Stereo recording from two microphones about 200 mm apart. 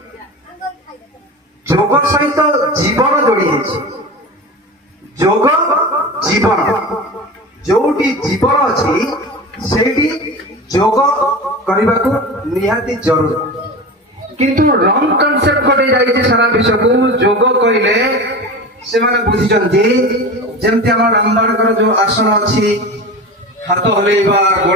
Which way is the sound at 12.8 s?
5° right (ahead or behind).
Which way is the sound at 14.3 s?
45° right (ahead or behind).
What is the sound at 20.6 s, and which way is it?
A man's voice, 55° right (ahead or behind).